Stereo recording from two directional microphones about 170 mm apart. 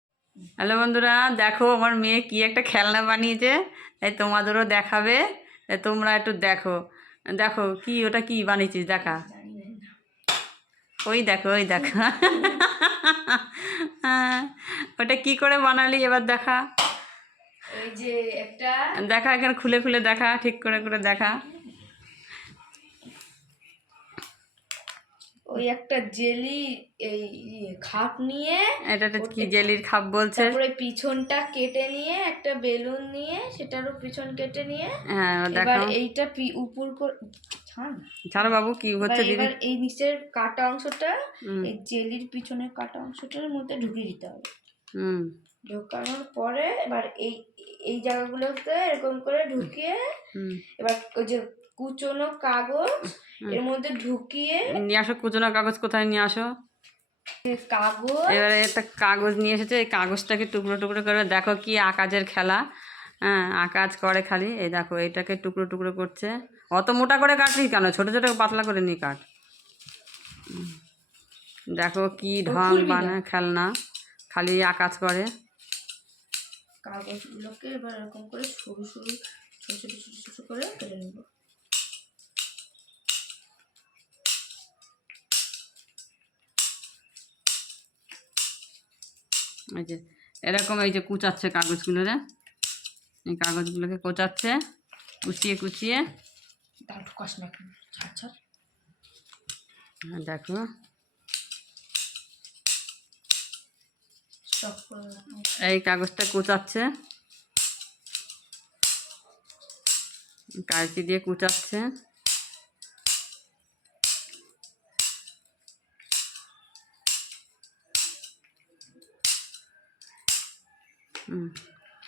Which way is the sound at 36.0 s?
45° right (ahead or behind).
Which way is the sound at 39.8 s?
35° right (ahead or behind).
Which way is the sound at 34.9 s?
15° right (ahead or behind).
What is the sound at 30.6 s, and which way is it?
A woman's voice, 35° right (ahead or behind).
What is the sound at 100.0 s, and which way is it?
Speech, 10° right (ahead or behind).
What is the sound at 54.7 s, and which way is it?
Speech, 10° right (ahead or behind).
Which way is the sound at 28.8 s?
15° right (ahead or behind).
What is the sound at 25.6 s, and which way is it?
Speech, 40° right (ahead or behind).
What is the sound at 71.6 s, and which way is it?
Speech, 15° right (ahead or behind).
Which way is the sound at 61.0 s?
5° right (ahead or behind).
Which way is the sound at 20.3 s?
10° right (ahead or behind).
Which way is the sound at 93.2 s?
5° left (ahead or behind).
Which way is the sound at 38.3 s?
15° right (ahead or behind).